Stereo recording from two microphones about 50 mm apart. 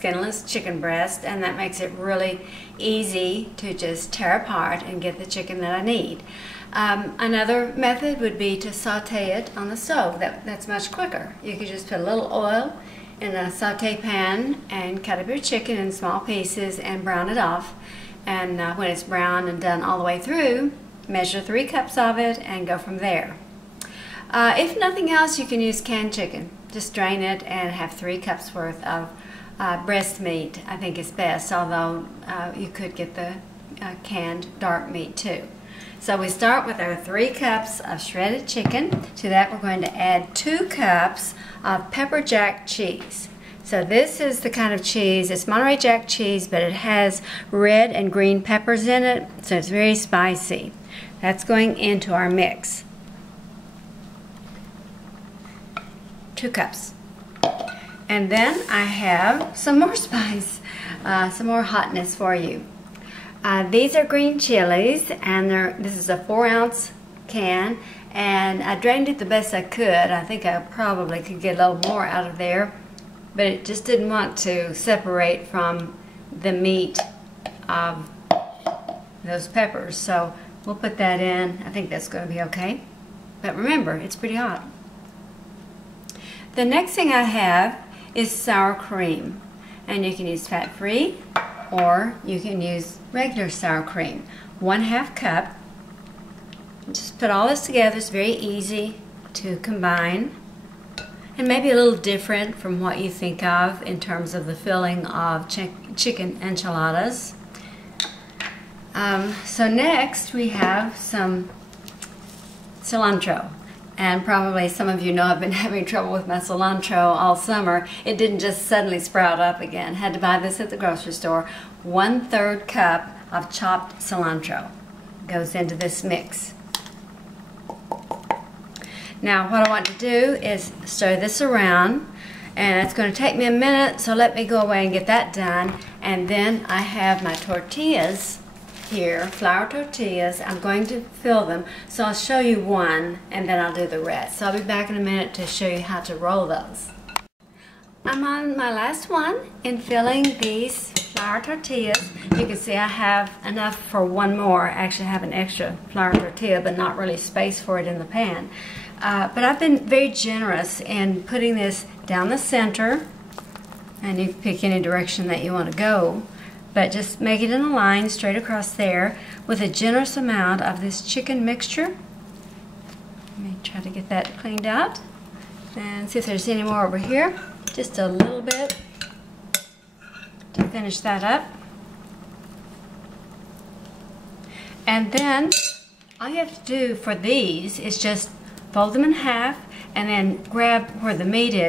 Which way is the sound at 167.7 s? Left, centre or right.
Centre.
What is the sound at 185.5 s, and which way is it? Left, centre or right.
Dishes, centre.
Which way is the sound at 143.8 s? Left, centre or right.
Centre.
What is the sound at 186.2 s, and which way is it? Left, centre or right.
A woman's voice, centre.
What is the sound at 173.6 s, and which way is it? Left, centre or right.
Speech, centre.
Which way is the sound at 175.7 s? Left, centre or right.
Centre.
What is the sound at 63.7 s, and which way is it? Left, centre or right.
A woman's voice, left.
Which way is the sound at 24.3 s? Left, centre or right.
Centre.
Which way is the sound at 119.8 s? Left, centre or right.
Centre.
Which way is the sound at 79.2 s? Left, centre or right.
Centre.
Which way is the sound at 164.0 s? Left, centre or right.
Centre.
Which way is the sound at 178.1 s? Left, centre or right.
Centre.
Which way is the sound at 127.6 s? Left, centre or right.
Centre.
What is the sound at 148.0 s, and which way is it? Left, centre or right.
A woman's voice, centre.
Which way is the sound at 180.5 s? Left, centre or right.
Centre.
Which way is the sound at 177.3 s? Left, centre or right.
Centre.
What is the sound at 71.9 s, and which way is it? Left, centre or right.
A woman's voice, centre.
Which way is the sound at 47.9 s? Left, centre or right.
Centre.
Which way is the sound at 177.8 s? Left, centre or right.
Centre.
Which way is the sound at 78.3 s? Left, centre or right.
Left.